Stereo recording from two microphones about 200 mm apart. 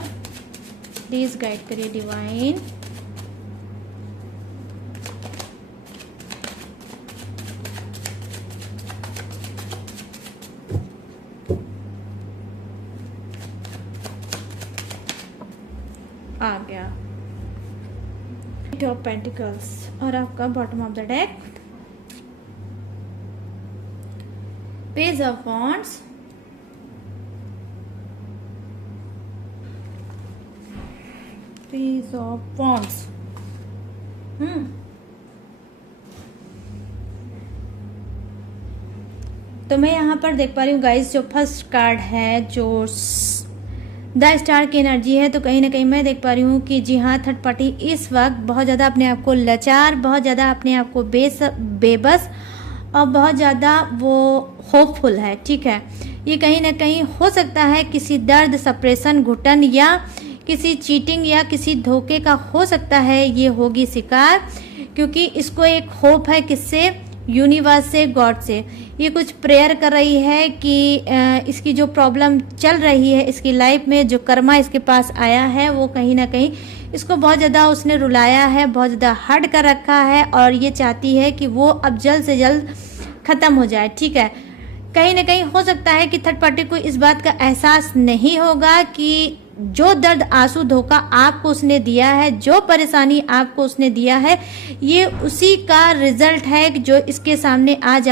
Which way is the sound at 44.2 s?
55° right (ahead or behind).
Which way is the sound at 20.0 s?
55° right (ahead or behind).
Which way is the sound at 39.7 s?
50° right (ahead or behind).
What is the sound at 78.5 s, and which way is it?
A woman's voice, 55° right (ahead or behind).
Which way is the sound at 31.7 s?
30° right (ahead or behind).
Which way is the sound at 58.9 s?
55° right (ahead or behind).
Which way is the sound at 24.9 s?
55° right (ahead or behind).